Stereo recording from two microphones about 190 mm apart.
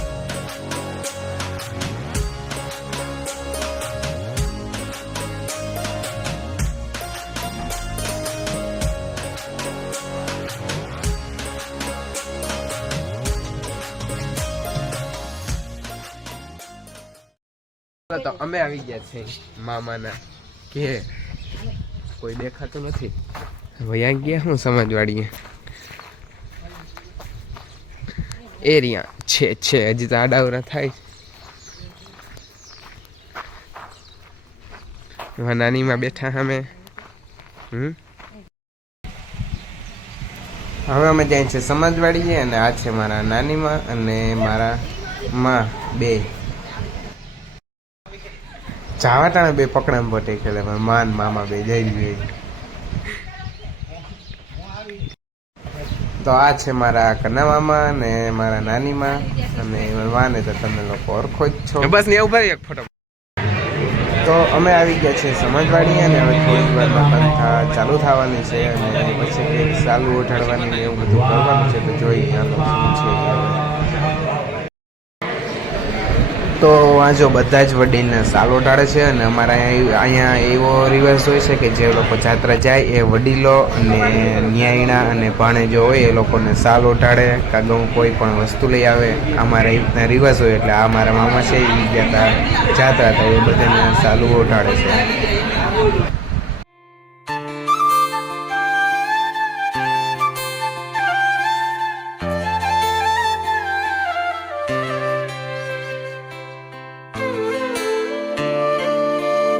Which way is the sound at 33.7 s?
Centre (ahead or behind).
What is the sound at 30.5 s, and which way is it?
Speech, centre (ahead or behind).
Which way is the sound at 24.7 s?
25° left (ahead or behind).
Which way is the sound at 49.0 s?
20° right (ahead or behind).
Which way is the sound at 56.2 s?
20° right (ahead or behind).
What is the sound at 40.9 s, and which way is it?
Speech, 10° right (ahead or behind).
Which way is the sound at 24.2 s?
35° left (ahead or behind).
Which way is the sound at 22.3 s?
10° right (ahead or behind).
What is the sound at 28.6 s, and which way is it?
Speech, 10° left (ahead or behind).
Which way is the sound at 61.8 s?
10° left (ahead or behind).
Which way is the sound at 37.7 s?
5° left (ahead or behind).